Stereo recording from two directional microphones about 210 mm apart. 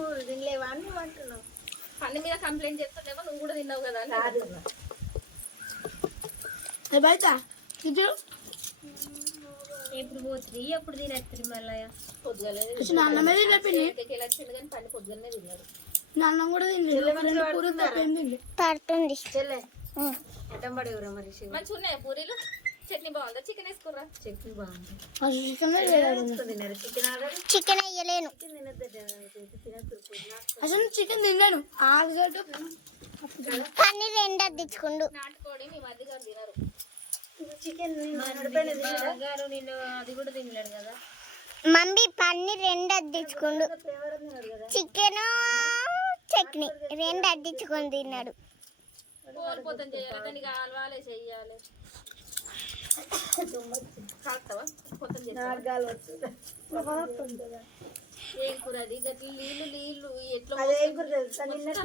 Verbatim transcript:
తినలేవా అని నువ్వు అంటున్నావు. పన్ను మీద కంప్లైంట్ చేస్తున్నావో నువ్వు కూడా తిన్నావు కదా అని అంటున్నా. బయట ఎప్పుడు పోతుంది ఎప్పుడు తినేస్తుంది మళ్ళీ పొద్దుగలేదు అన్నమే తినపిండి వచ్చింది కానీ పని పొద్దుగానే తిన్నాడు. అన్నం కూడా తినలేదు పడుతుంది ఎట్టం పడేవరా మరి మంచిగా ఉన్నాయా పూరీలు? చట్నీ బాగుందా? చికెన్ వేసుకోరా? చట్నీ బాగుంది. చికెన్ వేయలేను అసలు చికెన్ తిన్నాను. పన్నీర్ ఎండ తెచ్చుకుండు నాటుకోడి మీ మధ్య గారు తినరు. చికెన్ గారు నేను అది కూడా తినలేడు కదా. మమ్మీ పన్నీర్ రెండు అద్దించుకుండు. చికెన్ చట్నీ రెండు అద్దించుకొని తిన్నాడు. ఏం కూర అది నీళ్ళు నీళ్ళు ఎట్లా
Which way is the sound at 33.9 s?
5° left (ahead or behind).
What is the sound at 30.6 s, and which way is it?
A woman's voice, 35° left (ahead or behind).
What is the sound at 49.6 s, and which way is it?
A woman's voice, 20° left (ahead or behind).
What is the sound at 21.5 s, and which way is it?
Speech, 15° left (ahead or behind).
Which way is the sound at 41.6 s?
5° left (ahead or behind).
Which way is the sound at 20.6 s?
10° right (ahead or behind).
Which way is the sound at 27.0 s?
Centre (ahead or behind).